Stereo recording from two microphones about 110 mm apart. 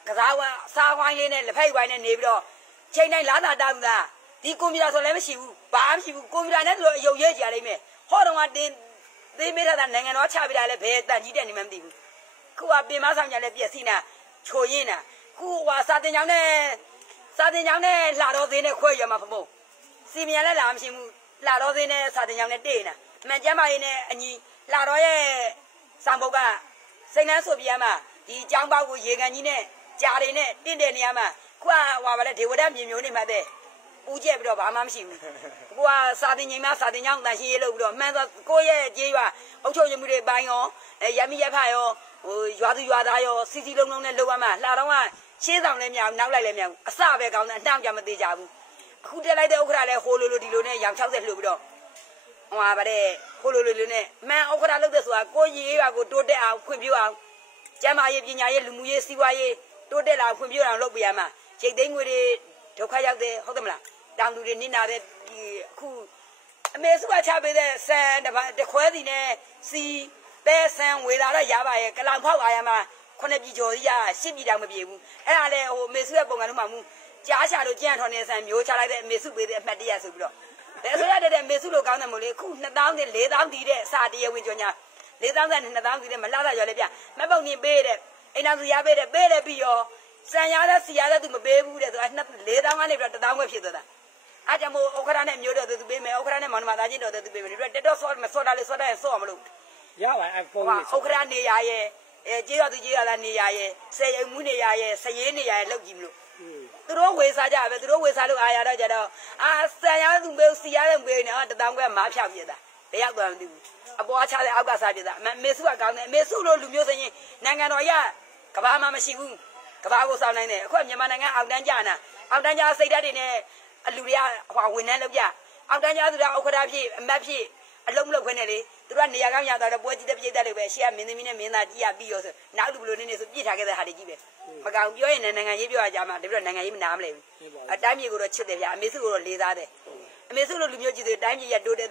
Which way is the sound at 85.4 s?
35° right (ahead or behind).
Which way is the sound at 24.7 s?
30° right (ahead or behind).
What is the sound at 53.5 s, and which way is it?
Speech, 40° right (ahead or behind).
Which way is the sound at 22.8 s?
35° right (ahead or behind).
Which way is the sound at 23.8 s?
40° right (ahead or behind).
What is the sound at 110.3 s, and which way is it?
A man's voice, 35° right (ahead or behind).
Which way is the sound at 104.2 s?
35° right (ahead or behind).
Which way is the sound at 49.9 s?
40° right (ahead or behind).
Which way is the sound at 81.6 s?
35° right (ahead or behind).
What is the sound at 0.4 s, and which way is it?
A man's voice, 35° right (ahead or behind).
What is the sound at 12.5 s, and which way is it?
A man's voice, 30° right (ahead or behind).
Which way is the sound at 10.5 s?
40° right (ahead or behind).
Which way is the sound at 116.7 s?
35° right (ahead or behind).